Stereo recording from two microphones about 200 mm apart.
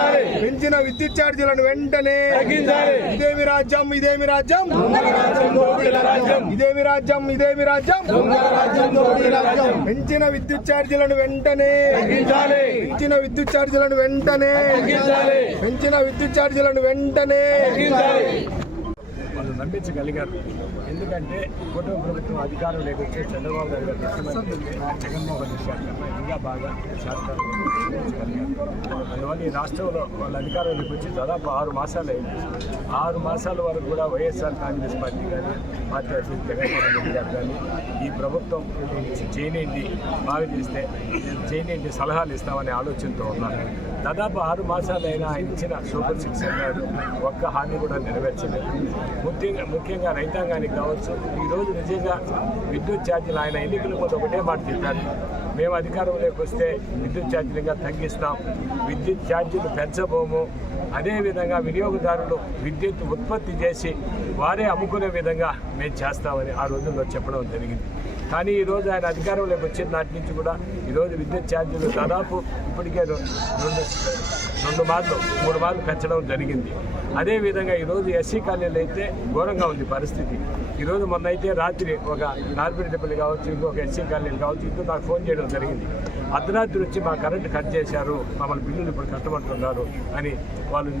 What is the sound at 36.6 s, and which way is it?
Speech, 45° left (ahead or behind).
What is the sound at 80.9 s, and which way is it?
Speech, centre (ahead or behind).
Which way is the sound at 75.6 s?
5° left (ahead or behind).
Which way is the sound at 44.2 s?
Centre (ahead or behind).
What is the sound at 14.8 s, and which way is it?
Speech, 35° left (ahead or behind).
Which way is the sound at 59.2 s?
Centre (ahead or behind).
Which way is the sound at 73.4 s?
55° right (ahead or behind).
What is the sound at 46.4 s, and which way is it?
Speech, 5° right (ahead or behind).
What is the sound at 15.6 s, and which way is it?
A man's voice, 25° left (ahead or behind).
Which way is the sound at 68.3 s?
Centre (ahead or behind).